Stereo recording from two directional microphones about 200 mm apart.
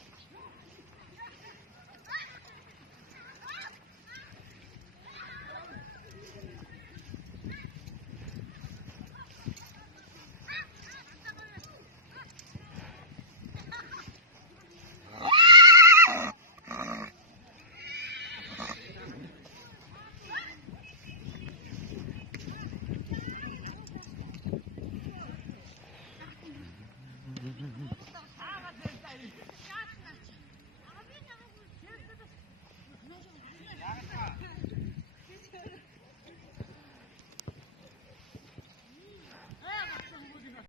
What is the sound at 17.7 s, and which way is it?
Neigh, 55° right (ahead or behind).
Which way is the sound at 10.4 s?
55° right (ahead or behind).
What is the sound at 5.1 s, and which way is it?
Neigh, 60° right (ahead or behind).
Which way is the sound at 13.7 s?
55° right (ahead or behind).